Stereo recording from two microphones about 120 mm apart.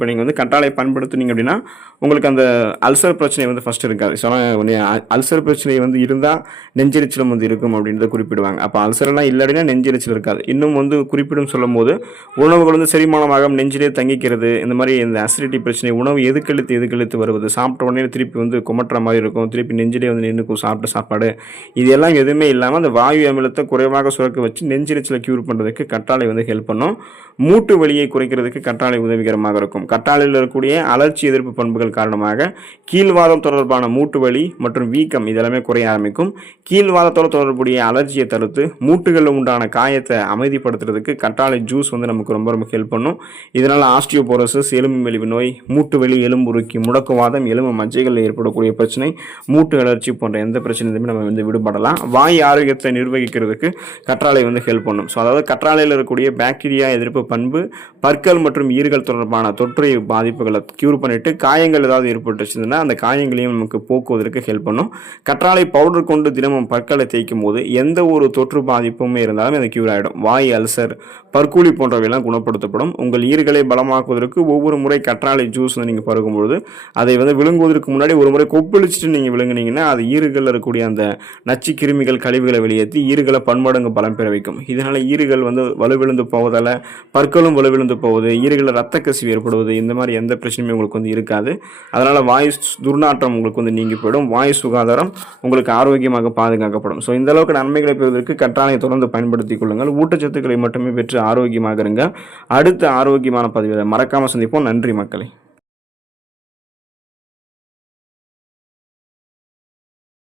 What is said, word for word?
இப்போ நீங்கள் வந்து கற்றாழையை பயன்படுத்துனீங்க அப்படின்னா உங்களுக்கு அந்த அல்சர் பிரச்சனை வந்து ஃபஸ்ட்டு இருக்காது. ஸோ ஆனால் அல்சர் பிரச்சனை வந்து இருந்தால் நெஞ்செரிச்சலும் வந்து இருக்கும் அப்படின்றத குறிப்பிடுவாங்க. அப்போ அல்சரெல்லாம் இல்லை அப்படின்னா நெஞ்செரிச்சல் இருக்காது. இன்னும் வந்து குறிப்பிடும் சொல்லும் போது உணவுகள் வந்து செரிமானமாக நெஞ்சிலே தங்கிக்கிறது, இந்த மாதிரி இந்த அசிடிட்டி பிரச்சனை, உணவு எதுக்கெழுத்து எதுக்கெழுத்து வருவது, சாப்பிட்ட உடனே திருப்பி வந்து குமட்டுற மாதிரி இருக்கும், திருப்பி நெஞ்சிலே வந்து நின்றுக்கும் சாப்பிட்ட சாப்பாடு, இதெல்லாம் எதுவுமே இல்லாமல் அந்த வாயு அமிலத்தை குறைவாக சுரக்க வச்சு நெஞ்செரிச்சலை க்யூர் பண்ணுறதுக்கு கற்றாழை வந்து ஹெல்ப் பண்ணும். மூட்டு வலியை குறைக்கிறதுக்கு கற்றாழை உதவிகரமாக இருக்கும். கற்றாழையில் இருக்கக்கூடிய அலர்ச்சி எதிர்ப்பு பண்புகள் காரணமாக கீழ்வாதம் தொடர்பான மூட்டு வலி மற்றும் வீக்கம் இதெல்லாமே குறைய ஆரம்பிக்கும். கீழ்வாதத்தோடு தொடர்புடைய அலர்ச்சியை தடுத்து மூட்டுகளில் உண்டான காயத்தை அமைதிப்படுத்துறதுக்கு கற்றாழை ஜூஸ் வந்து நமக்கு ரொம்ப ரொம்ப ஹெல்ப் பண்ணும். இதனால் ஆஸ்டியோபோரோசிஸ், எலும்பு மெலிவு நோய், மூட்டு வலி, எலும்புருக்கி, முடக்குவாதம், எலும்பு மஜ்ஜைகளில் ஏற்படக்கூடிய பிரச்சனை, மூட்டு அலர்ச்சி போன்ற எந்த பிரச்சனையுமே நம்ம வந்து விடுபடலாம். வாய் ஆரோக்கியத்தை நிர்வகிக்கிறதுக்கு கற்றாழை வந்து ஹெல்ப் பண்ணும். ஸோ அதாவது கற்றாழையில் இருக்கக்கூடிய பாக்டீரியா எதிர்ப்பு பண்பு பற்கள் மற்றும் ஈறுகள் தொடர்பான தொற்று பாதிப்புகளை கியூர் பண்ணிட்டு காயங்கள் ஏதாவது ஏற்பட்டுச்சுன்னா அந்த காயங்களையும் நமக்கு போக்குவதற்கு ஹெல்ப் பண்ணும். கற்றாழை பவுடர் கொண்டு தினமும் பற்களை தேய்க்கும் போது எந்த ஒரு தொற்று பாதிப்புமே இருந்தாலும் அது கியூர் ஆகிடும். வாய் அல்சர், பற்கூலி போன்றவையெல்லாம் குணப்படுத்தப்படும். உங்கள் ஈறுகளை பலமாக்குவதற்கு ஒவ்வொரு முறை கற்றாழை ஜூஸ் வந்து நீங்கள் பருகும்பொழுது அதை வந்து விழுங்குவதற்கு முன்னாடி ஒரு முறை கொப்பளிச்சுட்டு நீங்கள் விழுங்குனீங்கன்னா அது ஈறுகளில் இருக்கக்கூடிய அந்த நச்சு கிருமிகள் கழிவுகளை வெளியேற்றி ஈறுகளை பன்மடங்கு பலம் பெற வைக்கும். இதனால் ஈறுகள் வந்து வலுவிழுந்து போவதால் பற்களும் வலுவிழுந்து போவது, ஈறுகளில் ரத்த கசிவு ஏற்படுவது, இந்த மாதிரி எந்த பிரச்சனையுமே உங்களுக்கு வந்து இருக்காது. அதனால் வாயு துர்நாற்றம் உங்களுக்கு வந்து நீங்கி போயிடும். வாயு சுகாதாரம் உங்களுக்கு ஆரோக்கியமாக பாதுகாக்கப்படும். ஸோ இந்த அளவுக்கு நன்மைகளை பெறுவதற்கு கற்றாழையை தொடர்ந்து பயன்படுத்திக் கொள்ளுங்கள். ஊட்டச்சத்துக்களை மட்டுமே பெற்று ஆரோக்கியமாக இருங்க. அடுத்த ஆரோக்கியமான பதிவில் மறக்காமல் சந்திப்போம். நன்றி மக்களே.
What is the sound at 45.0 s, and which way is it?
Speech, 15° right (ahead or behind).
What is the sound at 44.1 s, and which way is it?
Speech, 35° right (ahead or behind).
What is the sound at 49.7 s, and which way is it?
Speech, 15° right (ahead or behind).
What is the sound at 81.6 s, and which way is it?
Speech, 20° right (ahead or behind).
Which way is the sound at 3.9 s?
40° right (ahead or behind).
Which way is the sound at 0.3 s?
10° right (ahead or behind).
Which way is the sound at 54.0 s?
35° right (ahead or behind).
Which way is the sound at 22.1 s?
15° right (ahead or behind).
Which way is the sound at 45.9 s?
30° right (ahead or behind).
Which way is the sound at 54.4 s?
25° right (ahead or behind).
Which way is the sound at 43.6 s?
35° right (ahead or behind).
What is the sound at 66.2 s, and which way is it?
Speech, 30° right (ahead or behind).